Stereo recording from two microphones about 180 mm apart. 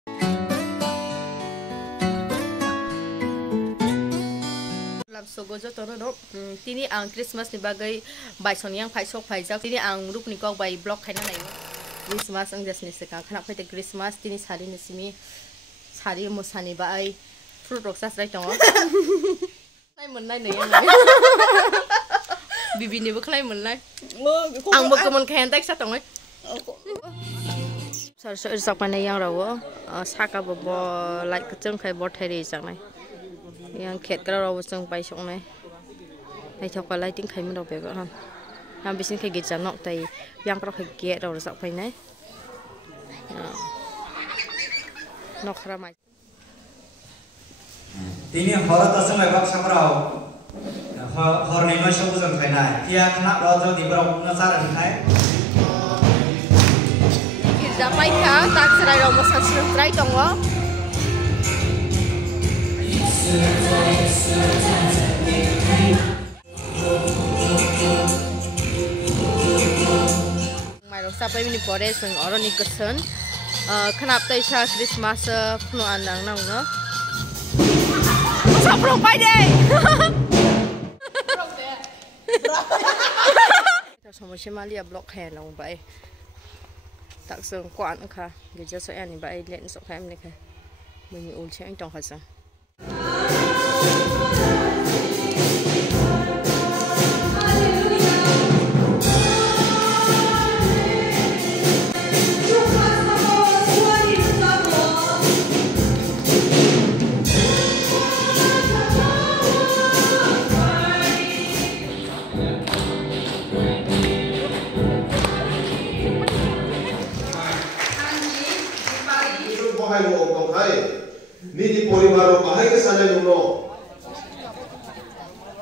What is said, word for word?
Sogojo torono tini ang Christmas ni bagay by Sonyang Paisok Paisok tini ang group ni kok by block kaina nayo Christmas ang jasni seka khana phaite Christmas tini sari ni simi sari mo sani ba ai fruit rock sas right tongo nai mon nai nei nai bibi ni bo khlai mon nai ang bo kamon khayan tak sa tongo sar sar sak panai yang rawo saka bo like chung khai bo thai ri sak nai yang khet kara ro sung pai sok nai ai thok lai ting khai mon ro be ba han ham bisin khai ge janok tai yang pro khai ge ro sak pai nai nok khra mai tini hora ta sung ai bak sam rao hor ni ma sok jang khai nai kia khna ro jang di bro na sa ra khai ki da pai kha tak srai ro mo sa try tong wo Mai rok sapai mini pore sung oro ni kersen khanap tai sa Christmas phno andang nang no sa pro pai de ta somoshi malia block hand long bai tak sung kwan kha ge jo so ani bai len so kha em ni kha mini ul chang tong kha sa Ni di polimaro bahaya sana nuno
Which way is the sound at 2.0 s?
Centre (ahead or behind).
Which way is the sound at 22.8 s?
5° right (ahead or behind).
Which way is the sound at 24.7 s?
5° right (ahead or behind).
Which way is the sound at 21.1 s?
20° right (ahead or behind).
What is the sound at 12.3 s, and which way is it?
A woman's voice, 10° right (ahead or behind).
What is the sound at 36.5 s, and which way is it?
A woman's voice, 5° left (ahead or behind).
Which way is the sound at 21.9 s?
15° left (ahead or behind).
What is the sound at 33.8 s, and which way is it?
A woman's voice, 5° left (ahead or behind).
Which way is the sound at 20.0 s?
20° right (ahead or behind).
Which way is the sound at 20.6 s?
5° left (ahead or behind).